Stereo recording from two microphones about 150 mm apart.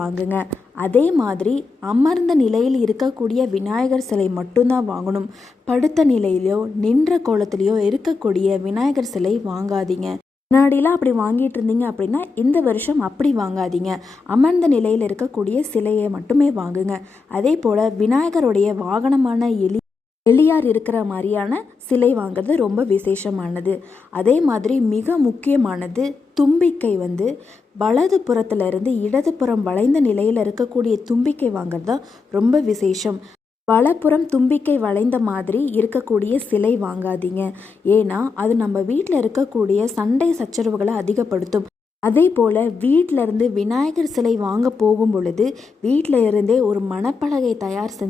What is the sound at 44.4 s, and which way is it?
Speech, 20° right (ahead or behind).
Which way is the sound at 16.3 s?
5° left (ahead or behind).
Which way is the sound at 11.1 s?
10° right (ahead or behind).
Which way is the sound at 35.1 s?
15° right (ahead or behind).